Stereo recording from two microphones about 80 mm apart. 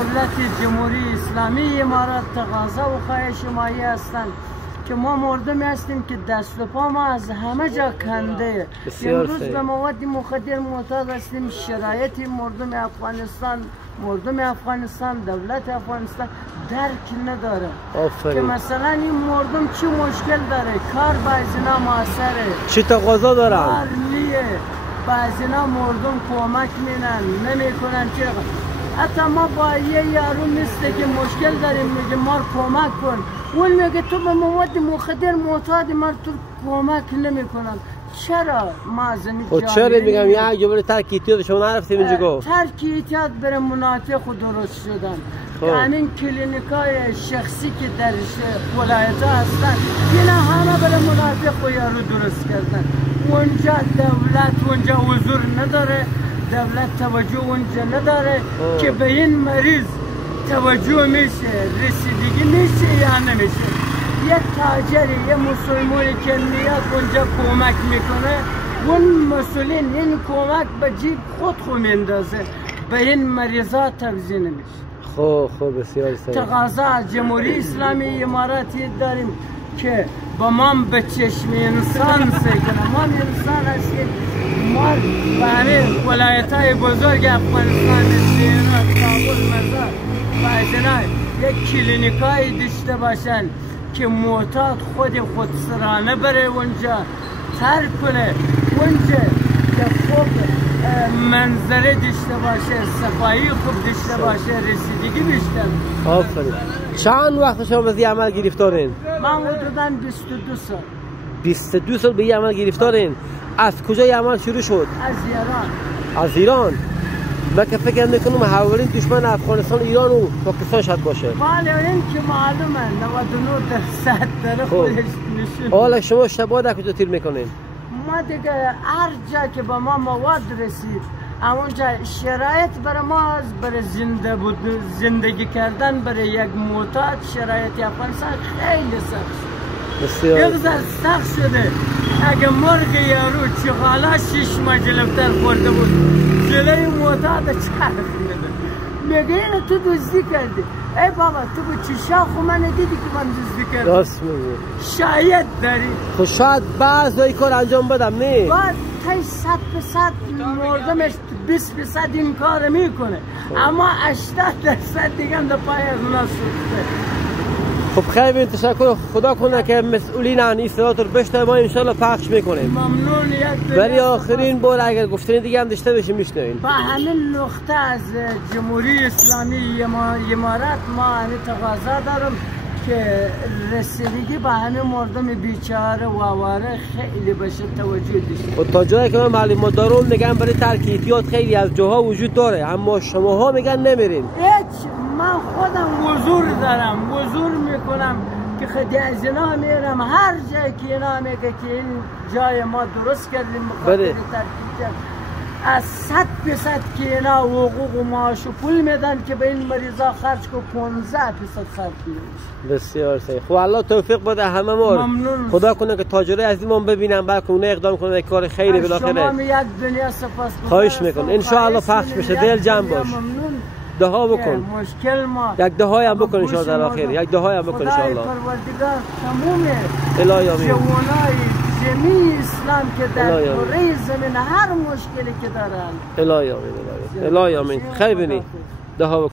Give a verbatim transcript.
دولت جمهوری اسلامی امارات غزه و خواهی شمالی هستند که ما مردمی هستیم که دست و پا ما از همه جا کنده. امروز به مواد مخدر معتاد هستیم. شرایط مردم افغانستان مردم افغانستان دولت افغانستان درک نداره که مثلا این مردم چه مشکل داره. کار با ازینا موثره، چی تقاضا دارن؟ کار نیه، با ازینا مردم کمک مینن نمیکنن. چه حتی ما با یه یارو نیسته که مشکل داریم میگه ما کمک کن، اون میگه تو به مواد مخدر معتاد ما تو کمک نمیکنم. چرا ما زمین خود چرا میگم یک جبر ترک احتیاط شما نرفتیم اینجا گفت ترک احتیاط بر مناطق خود درست شدن. همین کلینیکای شخصی که در ولایت هستن اینا همه بر مناطق خود یارو درست کردن. اونجا دولت اونجا حضور نداره، دولت توجه اونجا نداره که به این مریض توجه میشه، رسیدگی میشه یا نمیشه. یه تاجری یه مسلمانی که میاد اونجا کمک میکنه، اون مسئولین این کمک به جیب خود خو میندازه، به این مریضا توزیع نمیشه. خب خب بسیار صحیح. تقاضا از جمهوری اسلامی اماراتی داریم که با ما به چشم انسان سکنه. ما انسان هستیم، ما به همه ولایت های بزرگ افغانستان سیرات، کابل، مزار باید یک کلینیکایی داشته باشن که معتاد خود خودسرانه بره اونجا ترک کنه، اونجا که خوب منظره داشته باشه، صفایی خوب داشته باشه، رسیدگی بیشتر. آفرین. چند وقت شما به این عمل گرفتارین؟ من حدوداً بیست و دو سال. بیست و دو سال به این عمل گرفتارین؟ از کجا این عمل شروع شد؟ از ایران. از ایران؟ من که فکر میکنم اولین دشمن افغانستان ایران و پاکستان شاید باشه. بله این که معلومه نود و نه درصد داره خودش نشون. حالا شما شبا در کجا تیر میکنین؟ ما دیگه هر جا که با ما مواد رسید اونجا شرایط برای ما برای زنده بود زندگی کردن برای یک معتاد شرایط افغانستان خیلی سخت شده. بسیار سخت شده. اگه مرغ یارو چغالا شش ماه جلوتر خورده بود جلوی معتاد چرخ میده، میگه اینو تو دزدی کردی. ای بابا تو به چشا خو من دیدی که من دزدی کردم. راست میگی. شاید داری. خب شاید بعضی کار انجام بدم نه. بعد تا صد درصد مردمش بیست درصد این کار میکنه، اما هشتاد درصد دیگه هم در پای گناه سوخته. خب خیلی تشکر، خدا کنه که مسئولین این اصلاحات رو بشنویم، ما انشالله پخش میکنیم. ممنون. یک ولی آخرین بار اگر گفتنی دیگه هم داشته باشیم میشنویم. با همین نقطه از جمهوری اسلامی امارات ما همین تقاضا دارم که رسیدگی به همه مردم بیچاره و آواره خیلی بشه توجه داشته. و تا جایی که من معلومات دارم میگن برای ترک احتیاط خیلی از جاها وجود داره، اما شماها میگن نمیرین. هیچ، من خودم حضور دارم، حضور میکنم که خیلی از اینا میرم هر جایی که اینا میگه که این جای ما درست کردیم بخاطر ترک احتیاط، از صد درصد که اینا حقوق و معاش و پول میدن که به این مریضا خرج کو پانزده درصد خرج میشه. بسیار صحیح. خب الله توفیق بده همه ما. ممنون. خدا کنه که تاجرای از این ببینن بلکه اون اقدام کنه کار خیلی بالاخره. شما یک دنیا سپاس. خواهش میکنم. ان شاء الله پخش بشه. دل جمع باش. ممنون. دعا بکن. مشکل ما. یک دعای هم بکن ان شاء الله در آخر. یک دعای هم بکن ان شاء الله. پروردگار تمام الهی آمین. جوانای جمعی اسلام که در کره زمین هر مشکلی که دارن. الهی آمین. الهی آمین. خیلی بینی. دعا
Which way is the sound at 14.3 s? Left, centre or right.
Left.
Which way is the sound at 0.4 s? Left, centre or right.
Left.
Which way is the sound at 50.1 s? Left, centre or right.
Left.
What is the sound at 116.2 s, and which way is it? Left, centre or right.
Speech, left.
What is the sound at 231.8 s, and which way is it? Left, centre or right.
A man's voice, left.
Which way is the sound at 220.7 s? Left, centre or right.
Left.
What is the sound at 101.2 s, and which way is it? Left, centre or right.
Speech, left.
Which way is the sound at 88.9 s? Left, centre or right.
Left.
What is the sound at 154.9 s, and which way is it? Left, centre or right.
Speech, left.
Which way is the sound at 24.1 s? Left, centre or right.
Left.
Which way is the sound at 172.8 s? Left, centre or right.
Left.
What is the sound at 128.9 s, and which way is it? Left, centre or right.
Speech, left.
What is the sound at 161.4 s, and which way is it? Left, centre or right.
Speech, left.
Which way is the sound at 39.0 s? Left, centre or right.
Left.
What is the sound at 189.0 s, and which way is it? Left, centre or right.
Speech, left.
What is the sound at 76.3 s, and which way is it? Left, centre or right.
Speech, left.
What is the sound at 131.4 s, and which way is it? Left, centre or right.
Speech, left.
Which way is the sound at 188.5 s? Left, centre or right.
Left.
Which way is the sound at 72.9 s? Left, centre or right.
Left.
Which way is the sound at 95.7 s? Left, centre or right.
Left.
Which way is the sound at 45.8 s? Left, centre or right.
Left.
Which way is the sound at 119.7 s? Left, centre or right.
Left.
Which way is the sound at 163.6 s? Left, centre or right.
Left.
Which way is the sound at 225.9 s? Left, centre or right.
Left.